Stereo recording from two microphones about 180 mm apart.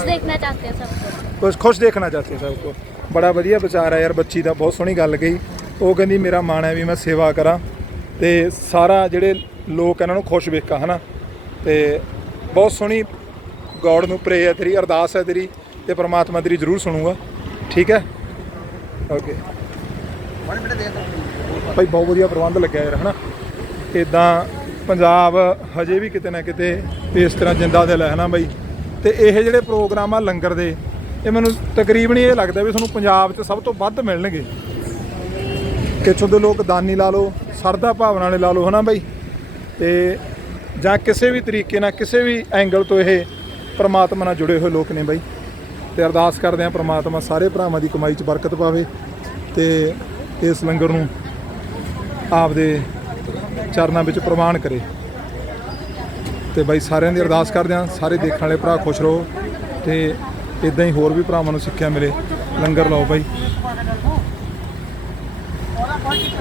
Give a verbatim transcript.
देखना चाहते हैं सबको, कुछ खुश देखना चाहते हैं सबको। बड़ा वधिया विचार है यार बच्ची का, बहुत सोहनी गल कही। ਉਹ ਕਹਿੰਦੀ ਮੇਰਾ ਮਨ ਹੈ ਵੀ ਮੈਂ ਸੇਵਾ ਕਰਾਂ ਅਤੇ ਸਾਰਾ ਜਿਹੜੇ ਲੋਕ ਇਹਨਾਂ ਨੂੰ ਖੁਸ਼ ਵੇਖਾਂ ਹੈ ਨਾ। ਅਤੇ ਬਹੁਤ ਸੋਹਣੀ ਗੋਡ ਨੂੰ ਪ੍ਰੇ ਹੈ ਤੇਰੀ, ਅਰਦਾਸ ਹੈ ਤੇਰੀ, ਅਤੇ ਪਰਮਾਤਮਾ ਤੇਰੀ ਜ਼ਰੂਰ ਸੁਣੂਗਾ। ਠੀਕ ਹੈ, ਓਕੇ ਭਾਈ। ਬਹੁਤ ਵਧੀਆ ਪ੍ਰਬੰਧ ਲੱਗਿਆ ਯਾਰ ਹੈ ਨਾ। ਇੱਦਾਂ ਪੰਜਾਬ ਹਜੇ ਵੀ ਕਿਤੇ ਨਾ ਕਿਤੇ ਇਸ ਤਰ੍ਹਾਂ ਜਿੰਦਾ ਦਿਲ ਹੈ ਨਾ ਬਾਈ। ਅਤੇ ਇਹ ਜਿਹੜੇ ਪ੍ਰੋਗਰਾਮ ਆ ਲੰਗਰ ਦੇ, ਇਹ ਮੈਨੂੰ ਤਕਰੀਬਨ ਇਹ ਲੱਗਦਾ ਵੀ ਤੁਹਾਨੂੰ ਪੰਜਾਬ 'ਚ ਸਭ ਤੋਂ ਵੱਧ ਮਿਲਣਗੇ। ਇੱਥੋਂ ਦੇ ਲੋਕ ਦਾਨੀ ਲਾ ਲਓ, ਸਰਦਾ ਭਾਵਨਾ ਵਾਲੇ ਲਾ ਲਓ ਹੈ ਨਾ ਬਾਈ। ਅਤੇ ਜਾਂ ਕਿਸੇ ਵੀ ਤਰੀਕੇ ਨਾਲ ਕਿਸੇ ਵੀ ਐਂਗਲ ਤੋਂ ਇਹ ਪਰਮਾਤਮਾ ਨਾਲ ਜੁੜੇ ਹੋਏ ਲੋਕ ਨੇ ਬਾਈ। ਅਤੇ ਅਰਦਾਸ ਕਰਦੇ ਹਾਂ ਪਰਮਾਤਮਾ ਸਾਰੇ ਭਰਾਵਾਂ ਦੀ ਕਮਾਈ 'ਚ ਬਰਕਤ ਪਾਵੇ ਅਤੇ ਇਸ ਲੰਗਰ ਨੂੰ ਆਪਦੇ ਚਰਨਾਂ ਵਿੱਚ ਪ੍ਰਵਾਨ ਕਰੇ। ਅਤੇ ਬਾਈ ਸਾਰਿਆਂ ਦੀ ਅਰਦਾਸ ਕਰਦੇ ਹਾਂ, ਸਾਰੇ ਦੇਖਣ ਵਾਲੇ ਭਰਾ ਖੁਸ਼ ਰਹੋ ਅਤੇ ਇੱਦਾਂ ਹੀ ਹੋਰ ਵੀ ਭਰਾਵਾਂ ਨੂੰ ਸਿੱਖਿਆ ਮਿਲੇ। ਲੰਗਰ ਲਾਓ ਬਾਈ।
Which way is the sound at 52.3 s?
5° right (ahead or behind).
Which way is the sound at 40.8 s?
5° left (ahead or behind).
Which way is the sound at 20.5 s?
20° left (ahead or behind).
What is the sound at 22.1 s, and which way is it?
Speech, 20° left (ahead or behind).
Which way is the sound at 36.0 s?
15° right (ahead or behind).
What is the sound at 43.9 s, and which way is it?
Speech, 5° right (ahead or behind).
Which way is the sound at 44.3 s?
10° right (ahead or behind).